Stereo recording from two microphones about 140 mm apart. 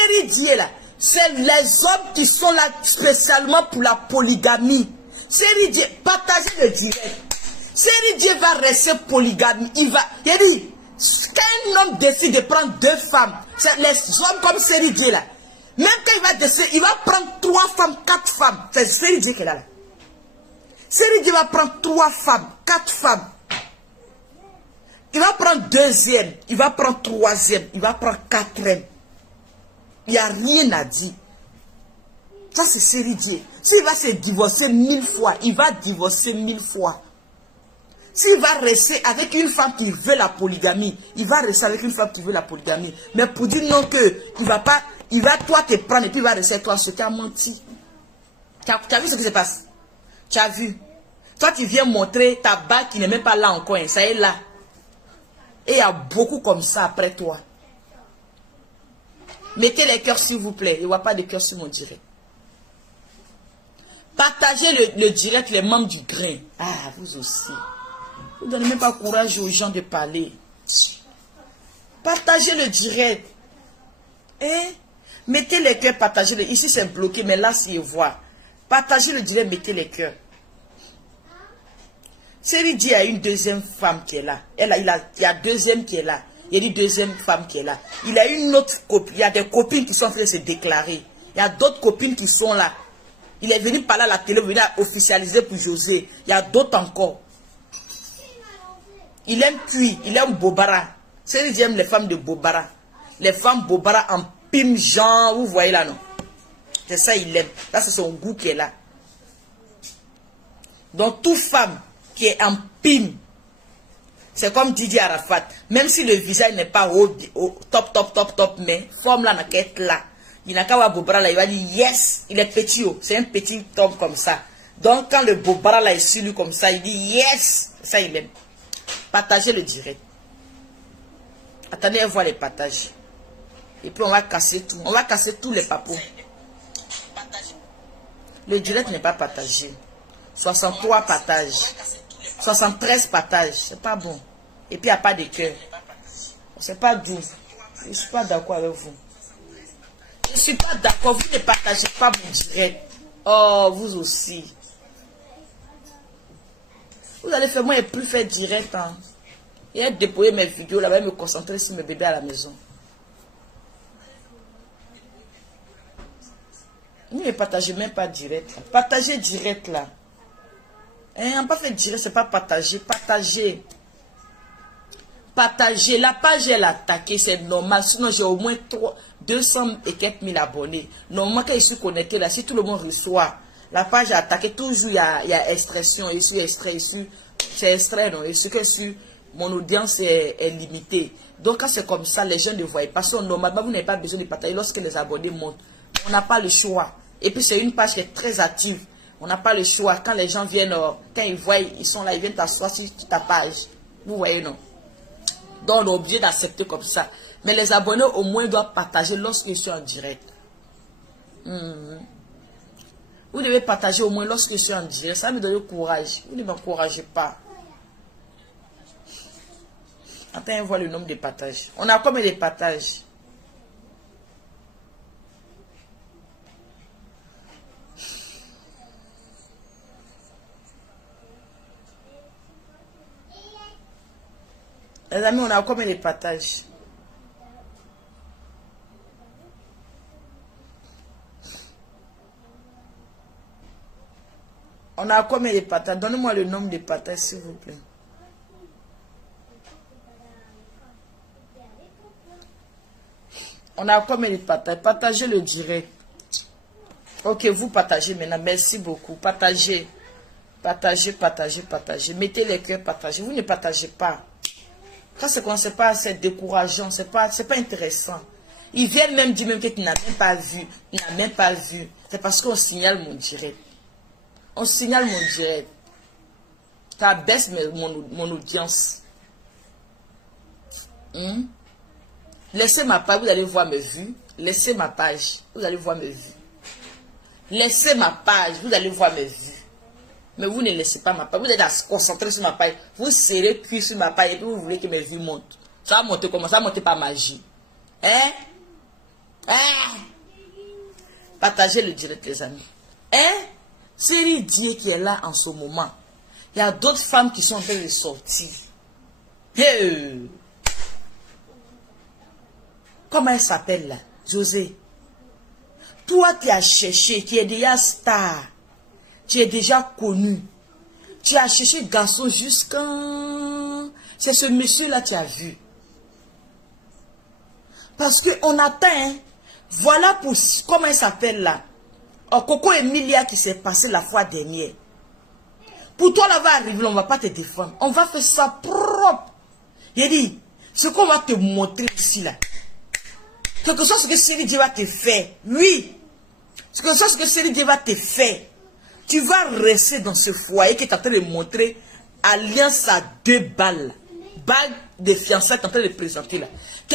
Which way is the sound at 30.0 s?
25° left (ahead or behind).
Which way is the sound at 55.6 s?
30° left (ahead or behind).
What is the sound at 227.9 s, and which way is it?
Snort, 30° left (ahead or behind).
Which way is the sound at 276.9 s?
30° left (ahead or behind).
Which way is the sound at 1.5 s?
25° left (ahead or behind).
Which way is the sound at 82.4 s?
25° left (ahead or behind).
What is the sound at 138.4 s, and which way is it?
A woman's voice, 20° left (ahead or behind).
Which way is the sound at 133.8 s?
25° left (ahead or behind).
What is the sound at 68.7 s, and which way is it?
A man's voice, 25° left (ahead or behind).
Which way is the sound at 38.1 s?
25° left (ahead or behind).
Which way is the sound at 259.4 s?
25° left (ahead or behind).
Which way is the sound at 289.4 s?
25° left (ahead or behind).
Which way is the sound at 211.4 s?
30° left (ahead or behind).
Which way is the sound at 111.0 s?
20° left (ahead or behind).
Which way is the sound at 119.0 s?
25° left (ahead or behind).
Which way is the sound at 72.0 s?
25° left (ahead or behind).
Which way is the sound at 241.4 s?
25° left (ahead or behind).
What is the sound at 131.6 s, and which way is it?
A woman's voice, 20° left (ahead or behind).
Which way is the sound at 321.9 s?
30° left (ahead or behind).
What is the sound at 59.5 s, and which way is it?
Speech, 30° left (ahead or behind).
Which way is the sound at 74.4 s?
25° left (ahead or behind).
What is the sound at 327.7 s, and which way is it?
A woman's voice, 30° left (ahead or behind).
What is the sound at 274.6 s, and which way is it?
Speech, 30° left (ahead or behind).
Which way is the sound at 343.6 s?
30° left (ahead or behind).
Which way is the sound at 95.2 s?
20° left (ahead or behind).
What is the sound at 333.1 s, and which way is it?
Speech, 25° left (ahead or behind).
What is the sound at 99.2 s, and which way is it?
A woman's voice, 25° left (ahead or behind).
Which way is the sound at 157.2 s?
25° left (ahead or behind).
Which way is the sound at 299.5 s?
35° left (ahead or behind).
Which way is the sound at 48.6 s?
25° left (ahead or behind).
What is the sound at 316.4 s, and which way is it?
A woman's voice, 25° left (ahead or behind).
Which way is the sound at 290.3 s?
30° left (ahead or behind).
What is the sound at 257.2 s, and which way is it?
A man's voice, 30° left (ahead or behind).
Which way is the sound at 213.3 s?
30° left (ahead or behind).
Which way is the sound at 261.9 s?
30° left (ahead or behind).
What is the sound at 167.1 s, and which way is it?
Speech, 25° left (ahead or behind).